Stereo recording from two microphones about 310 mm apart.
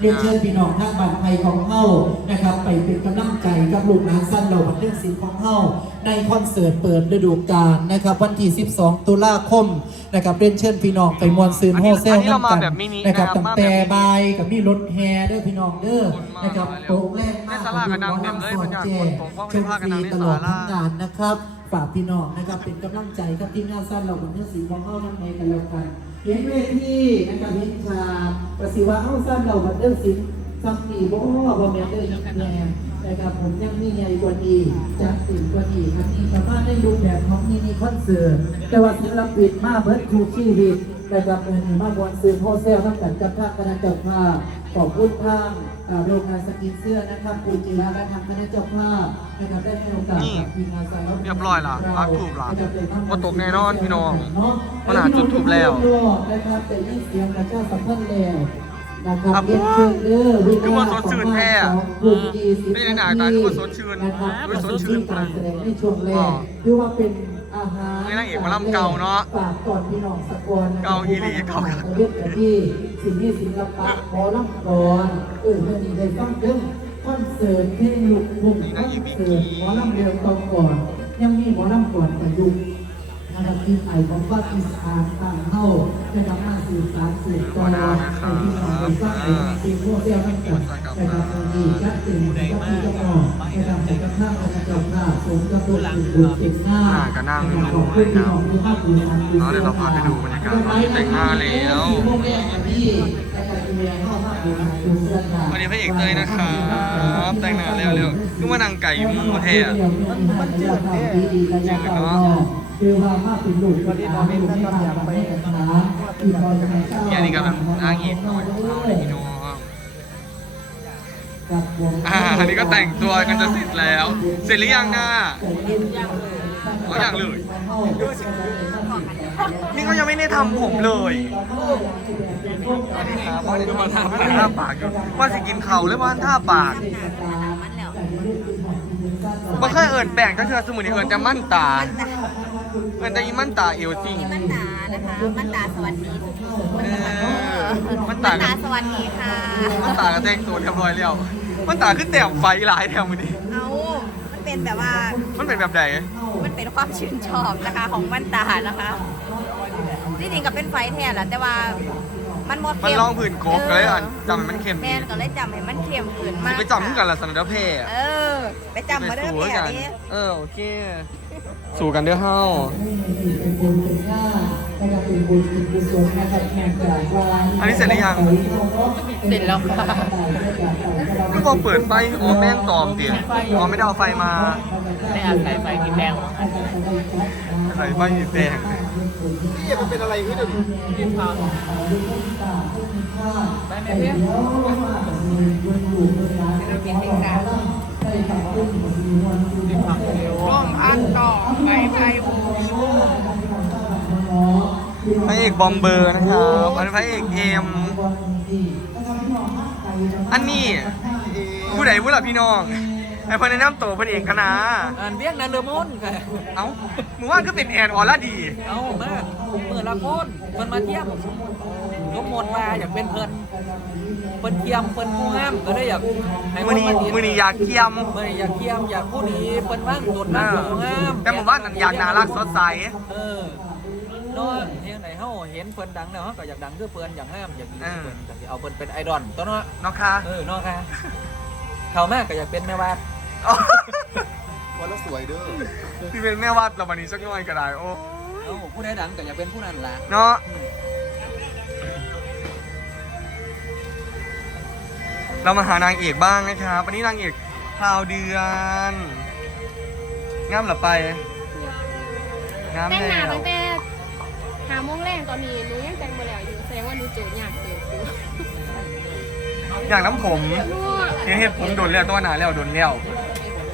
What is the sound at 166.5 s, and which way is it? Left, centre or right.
A man's voice, centre.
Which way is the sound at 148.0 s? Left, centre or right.
Centre.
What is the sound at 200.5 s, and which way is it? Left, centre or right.
Speech, centre.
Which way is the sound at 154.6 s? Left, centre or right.
Centre.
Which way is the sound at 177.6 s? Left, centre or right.
Centre.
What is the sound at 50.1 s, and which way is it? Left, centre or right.
Speech, centre.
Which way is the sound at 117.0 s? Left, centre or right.
Centre.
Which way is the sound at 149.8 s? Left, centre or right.
Centre.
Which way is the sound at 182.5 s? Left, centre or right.
Centre.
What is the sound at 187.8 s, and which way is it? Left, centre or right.
A man's voice, centre.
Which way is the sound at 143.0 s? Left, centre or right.
Centre.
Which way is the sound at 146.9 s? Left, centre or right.
Centre.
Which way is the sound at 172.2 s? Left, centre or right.
Centre.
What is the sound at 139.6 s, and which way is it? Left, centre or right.
Speech, centre.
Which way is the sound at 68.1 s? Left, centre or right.
Centre.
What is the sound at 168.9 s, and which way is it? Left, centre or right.
A man's voice, centre.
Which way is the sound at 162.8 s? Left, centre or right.
Centre.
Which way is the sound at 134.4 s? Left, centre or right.
Centre.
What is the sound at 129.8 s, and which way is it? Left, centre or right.
A man's voice, centre.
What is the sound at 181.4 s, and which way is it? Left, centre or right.
Speech, centre.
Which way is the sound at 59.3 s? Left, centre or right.
Centre.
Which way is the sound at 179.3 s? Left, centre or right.
Centre.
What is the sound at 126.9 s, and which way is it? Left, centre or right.
A man's voice, centre.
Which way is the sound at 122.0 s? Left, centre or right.
Centre.